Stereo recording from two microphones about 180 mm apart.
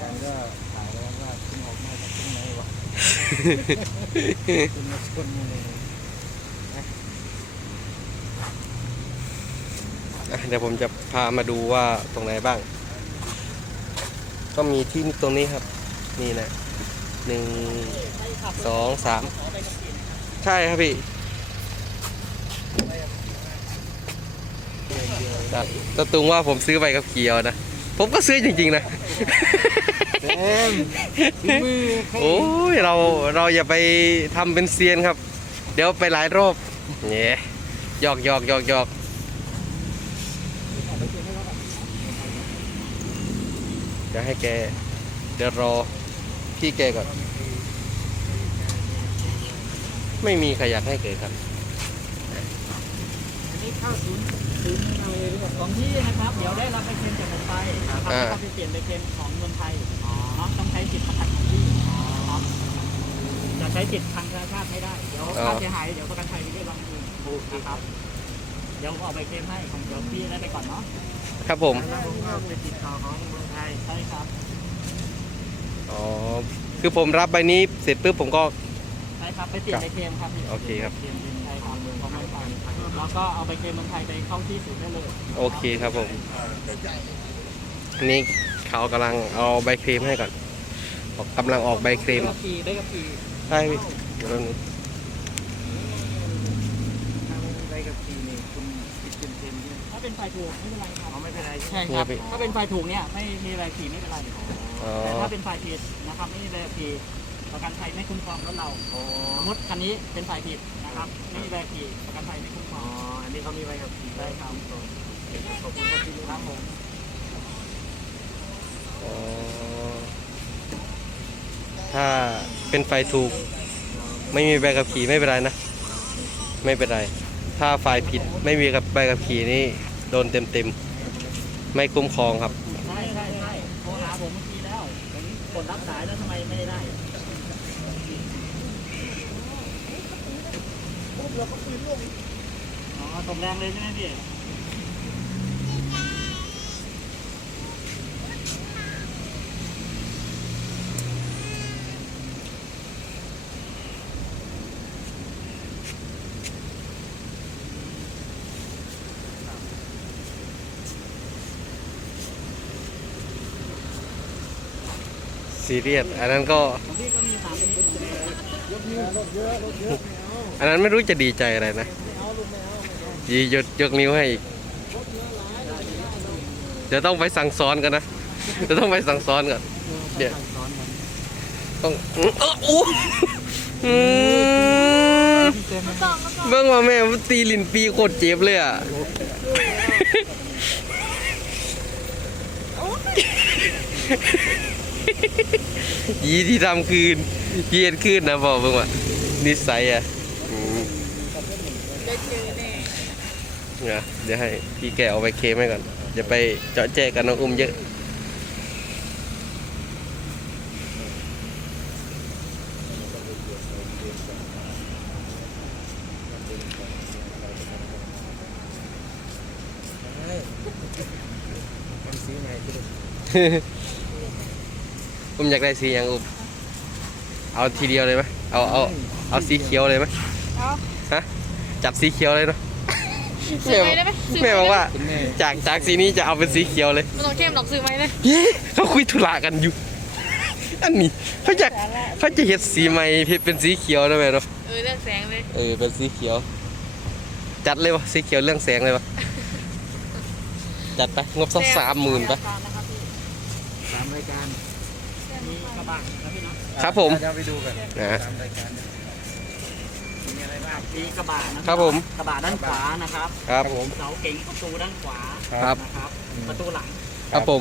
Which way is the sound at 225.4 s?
15° right (ahead or behind).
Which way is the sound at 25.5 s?
20° right (ahead or behind).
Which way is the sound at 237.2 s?
65° right (ahead or behind).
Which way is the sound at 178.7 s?
5° right (ahead or behind).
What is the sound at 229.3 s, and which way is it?
Speech, 15° right (ahead or behind).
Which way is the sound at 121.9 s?
Centre (ahead or behind).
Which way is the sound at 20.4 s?
10° right (ahead or behind).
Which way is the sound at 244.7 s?
60° right (ahead or behind).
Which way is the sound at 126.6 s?
Centre (ahead or behind).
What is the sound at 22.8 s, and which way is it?
Vehicle, 30° left (ahead or behind).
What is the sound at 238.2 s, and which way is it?
Speech, 25° right (ahead or behind).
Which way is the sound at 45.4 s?
5° right (ahead or behind).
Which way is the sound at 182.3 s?
Centre (ahead or behind).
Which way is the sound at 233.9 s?
50° right (ahead or behind).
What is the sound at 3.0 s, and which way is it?
Speech, 10° right (ahead or behind).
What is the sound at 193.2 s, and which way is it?
Neigh, 5° left (ahead or behind).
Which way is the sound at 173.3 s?
5° right (ahead or behind).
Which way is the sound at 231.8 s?
15° right (ahead or behind).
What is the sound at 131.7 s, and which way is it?
Speech, 10° right (ahead or behind).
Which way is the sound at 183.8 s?
Centre (ahead or behind).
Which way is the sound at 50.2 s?
15° right (ahead or behind).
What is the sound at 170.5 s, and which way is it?
Speech, 5° right (ahead or behind).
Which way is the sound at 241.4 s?
10° right (ahead or behind).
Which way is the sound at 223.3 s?
20° right (ahead or behind).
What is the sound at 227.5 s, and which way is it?
Speech, 15° right (ahead or behind).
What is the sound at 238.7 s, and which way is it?
Speech, 5° right (ahead or behind).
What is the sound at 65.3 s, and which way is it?
Speech, 10° right (ahead or behind).